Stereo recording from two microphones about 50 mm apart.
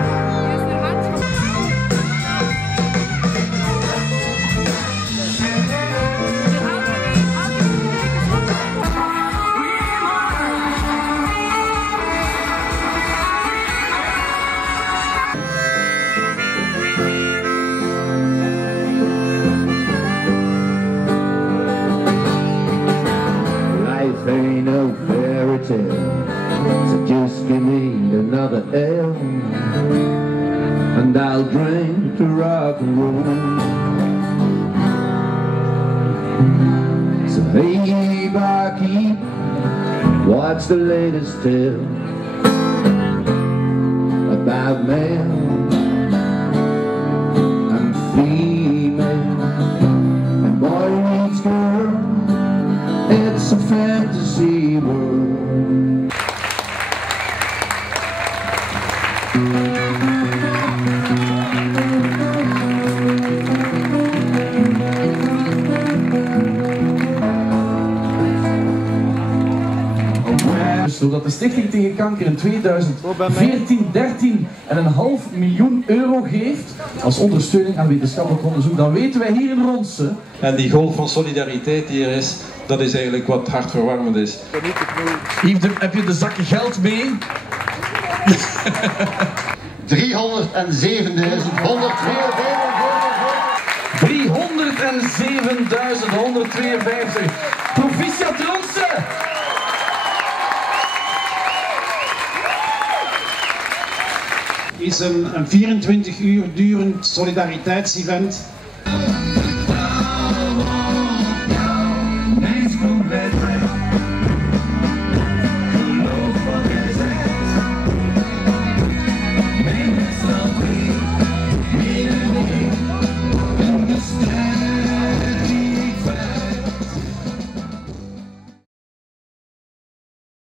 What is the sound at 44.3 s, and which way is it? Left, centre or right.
Music, centre.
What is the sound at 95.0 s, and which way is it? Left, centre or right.
Speech, right.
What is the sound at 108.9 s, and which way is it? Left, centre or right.
Music, centre.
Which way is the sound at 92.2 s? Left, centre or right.
Centre.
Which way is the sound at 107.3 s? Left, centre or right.
Centre.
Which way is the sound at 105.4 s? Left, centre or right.
Centre.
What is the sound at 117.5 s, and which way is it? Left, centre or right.
Music, right.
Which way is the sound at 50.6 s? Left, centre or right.
Centre.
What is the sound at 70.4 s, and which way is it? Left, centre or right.
Music, right.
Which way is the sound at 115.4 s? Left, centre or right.
Right.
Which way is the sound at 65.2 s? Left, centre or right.
Centre.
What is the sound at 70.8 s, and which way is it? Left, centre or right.
A man's voice, centre.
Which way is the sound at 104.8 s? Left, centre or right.
Centre.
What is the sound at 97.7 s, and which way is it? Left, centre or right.
Music, right.